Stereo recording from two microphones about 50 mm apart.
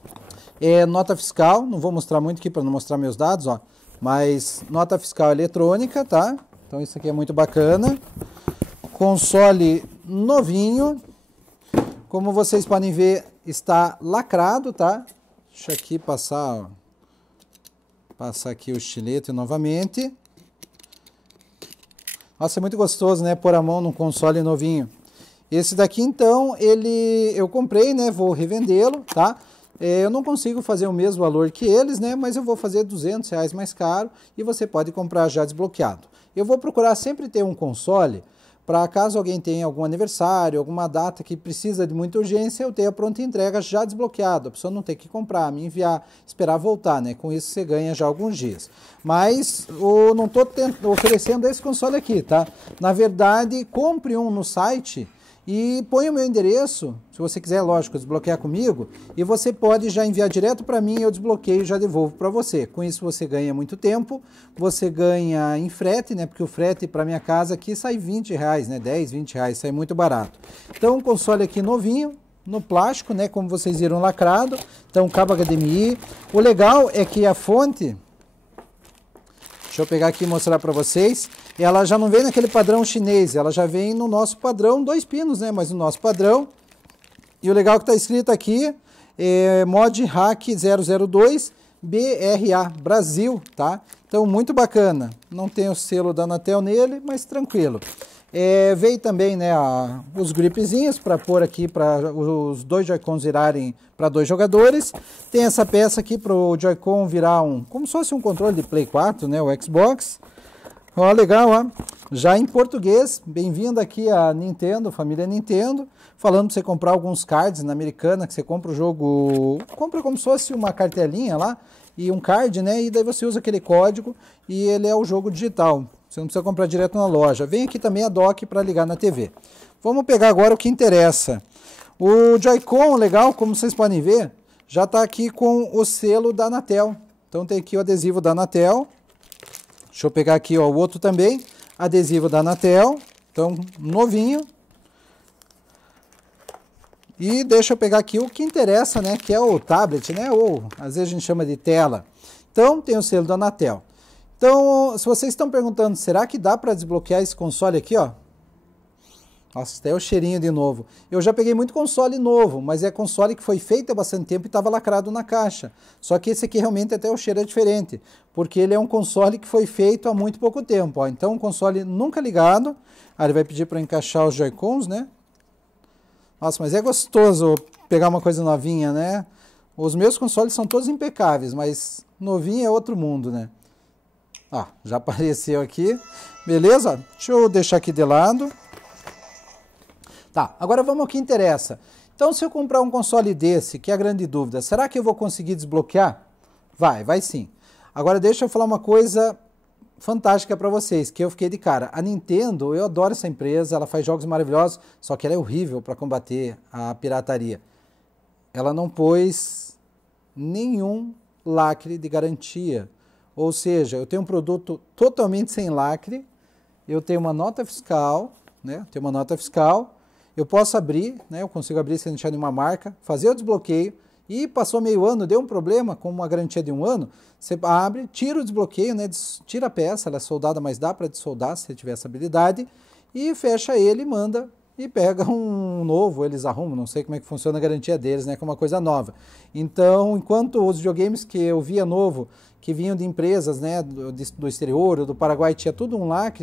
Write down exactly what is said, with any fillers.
É, nota fiscal, não vou mostrar muito aqui para não mostrar meus dados, ó, mas nota fiscal eletrônica, tá? Então isso aqui é muito bacana. Console novinho, como vocês podem ver, está lacrado, tá? Deixa aqui passar, ó, passar aqui o estilete novamente. Nossa, é muito gostoso, né, pôr a mão num console novinho. Esse daqui, então, ele eu comprei, né, vou revendê-lo, tá? É, eu não consigo fazer o mesmo valor que eles, né, mas eu vou fazer duzentos reais mais caro e você pode comprar já desbloqueado. Eu vou procurar sempre ter um console para caso alguém tenha algum aniversário, alguma data que precisa de muita urgência, eu tenho a pronta entrega já desbloqueado. A pessoa não tem que comprar, me enviar, esperar voltar, né? Com isso você ganha já alguns dias. Mas eu não estou oferecendo esse console aqui, tá? Na verdade, compre um no site e põe o meu endereço, se você quiser, lógico, desbloquear comigo, e você pode já enviar direto para mim, eu desbloqueio e já devolvo para você. Com isso você ganha muito tempo, você ganha em frete, né, porque o frete para minha casa aqui sai vinte reais, né, dez, vinte reais, sai muito barato. Então o console aqui novinho, no plástico, né, como vocês viram, lacrado, então cabo H D M I. O legal é que a fonte, deixa eu pegar aqui e mostrar para vocês, ela já não vem naquele padrão chinês, ela já vem no nosso padrão, dois pinos, né, mas no nosso padrão. E o legal que está escrito aqui é Mod Hack zero zero dois B R A Brasil, tá? Então muito bacana, não tem o selo da Anatel nele, mas tranquilo. É, veio também, né, a, os gripzinhos para pôr aqui para os dois Joy-Cons virarem para dois jogadores. Tem essa peça aqui para o Joy-Con virar um, como se fosse um controle de Play quatro, né, o Xbox. Ó, legal, ó. Já em português, bem-vindo aqui a Nintendo, família Nintendo, falando para você comprar alguns cards na Americana, que você compra o jogo, compra como se fosse uma cartelinha lá, e um card, né, e daí você usa aquele código e ele é o jogo digital. Você não precisa comprar direto na loja. Vem aqui também a dock para ligar na T V. Vamos pegar agora o que interessa. O Joy-Con, legal, como vocês podem ver, já está aqui com o selo da Anatel. Então tem aqui o adesivo da Anatel. Deixa eu pegar aqui, ó, o outro também, adesivo da Anatel. Então, novinho. E deixa eu pegar aqui o que interessa, né, que é o tablet, né, ou às vezes a gente chama de tela. Então tem o selo da Anatel. Então, se vocês estão perguntando, será que dá para desbloquear esse console aqui, ó? Nossa, até o cheirinho de novo. Eu já peguei muito console novo, mas é console que foi feito há bastante tempo e estava lacrado na caixa. Só que esse aqui realmente até o cheiro é diferente, porque ele é um console que foi feito há muito pouco tempo, ó. Então, um console nunca ligado. Ah, ele vai pedir para encaixar os Joy-Cons, né? Nossa, mas é gostoso pegar uma coisa novinha, né? Os meus consoles são todos impecáveis, mas novinho é outro mundo, né? Ah, já apareceu aqui, beleza? Deixa eu deixar aqui de lado. Tá, agora vamos ao que interessa. Então, se eu comprar um console desse, que é a grande dúvida, será que eu vou conseguir desbloquear? Vai, vai sim. Agora deixa eu falar uma coisa fantástica para vocês, que eu fiquei de cara. A Nintendo, eu adoro essa empresa, ela faz jogos maravilhosos, só que ela é horrível para combater a pirataria. Ela não pôs nenhum lacre de garantia. Ou seja, eu tenho um produto totalmente sem lacre, eu tenho uma nota fiscal, né? Tenho uma nota fiscal, eu posso abrir, né? Eu consigo abrir sem deixar nenhuma marca, fazer o desbloqueio e passou meio ano, deu um problema com uma garantia de um ano, você abre, tira o desbloqueio, né? Tira a peça, ela é soldada, mas dá para dessoldar se você tiver essa habilidade e fecha ele, manda e pega um novo, eles arrumam, não sei como é que funciona a garantia deles, né? Que é uma coisa nova. Então, enquanto os videogames que eu via novo, que vinham de empresas, né, do, do exterior, do Paraguai, tinha tudo um lacre,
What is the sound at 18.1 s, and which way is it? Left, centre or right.
Speech, centre.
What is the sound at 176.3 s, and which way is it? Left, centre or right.
Speech, centre.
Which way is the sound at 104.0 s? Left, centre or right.
Centre.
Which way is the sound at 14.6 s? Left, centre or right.
Centre.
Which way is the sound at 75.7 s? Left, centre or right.
Centre.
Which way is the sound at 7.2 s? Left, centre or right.
Centre.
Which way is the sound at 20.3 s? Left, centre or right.
Centre.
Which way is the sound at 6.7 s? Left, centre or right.
Centre.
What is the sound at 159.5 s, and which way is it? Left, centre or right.
Speech, centre.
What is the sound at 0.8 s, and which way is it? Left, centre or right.
Speech, centre.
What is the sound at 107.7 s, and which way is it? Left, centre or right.
Speech, centre.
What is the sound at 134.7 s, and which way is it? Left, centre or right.
Speech, centre.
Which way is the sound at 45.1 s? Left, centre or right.
Centre.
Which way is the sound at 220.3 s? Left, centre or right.
Centre.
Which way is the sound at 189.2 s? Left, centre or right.
Centre.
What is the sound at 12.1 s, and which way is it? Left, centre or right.
Speech, centre.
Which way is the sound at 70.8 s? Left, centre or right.
Centre.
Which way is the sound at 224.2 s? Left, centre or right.
Centre.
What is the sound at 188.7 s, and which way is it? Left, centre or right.
Music, centre.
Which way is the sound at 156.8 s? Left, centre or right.
Centre.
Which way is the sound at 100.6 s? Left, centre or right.
Left.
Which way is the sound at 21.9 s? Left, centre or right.
Right.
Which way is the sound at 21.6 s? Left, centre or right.
Centre.